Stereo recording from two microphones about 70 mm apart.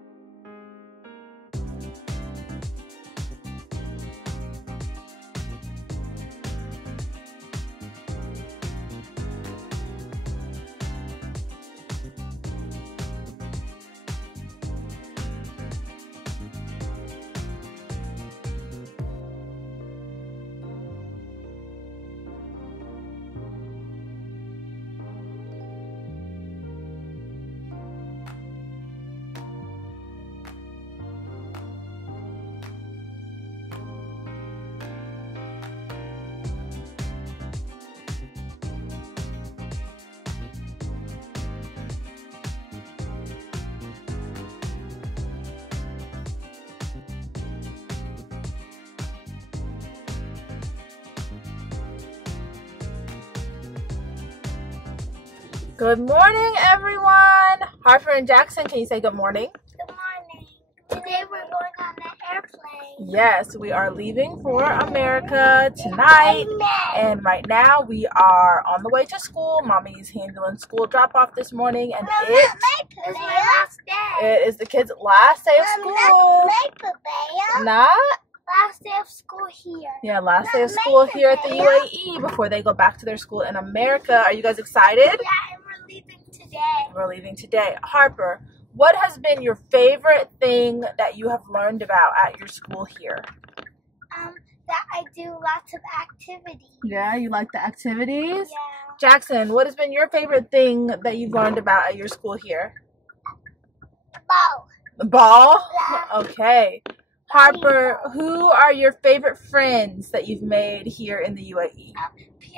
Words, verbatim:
Good morning, everyone. Hartford and Jackson, can you say good morning? Good morning. Today we're going on the airplane. Yes, we are leaving for America tonight. Amen. And right now we are on the way to school. Mommy's handling school drop-off this morning, and Mama, it is my last day. It is the kids' last day of school. Not, Not last day of school here. Yeah, last Not day of school here at the U A E before they go back to their school in America. Are you guys excited? Yeah. Leaving today. We're leaving today. Harper, what has been your favorite thing that you have learned about at your school here? Um, that I do lots of activities. Yeah, you like the activities? Yeah. Jackson, what has been your favorite thing that you've learned about at your school here? The ball. The ball? Yeah. Okay. Harper, who are your favorite friends that you've made here in the U A E? Um,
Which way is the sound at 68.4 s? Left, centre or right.
Right.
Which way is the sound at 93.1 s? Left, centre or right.
Centre.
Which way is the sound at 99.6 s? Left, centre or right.
Centre.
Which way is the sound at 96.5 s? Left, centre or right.
Right.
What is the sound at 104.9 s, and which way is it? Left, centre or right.
A woman's voice, centre.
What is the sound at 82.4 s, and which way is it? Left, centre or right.
Speech, centre.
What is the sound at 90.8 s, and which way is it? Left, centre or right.
A woman's voice, right.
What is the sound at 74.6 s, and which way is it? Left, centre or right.
Speech, centre.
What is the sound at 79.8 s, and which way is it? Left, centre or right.
Speech, right.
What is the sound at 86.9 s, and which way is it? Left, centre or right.
Speech, right.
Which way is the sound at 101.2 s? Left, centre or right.
Centre.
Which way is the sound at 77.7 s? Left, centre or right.
Centre.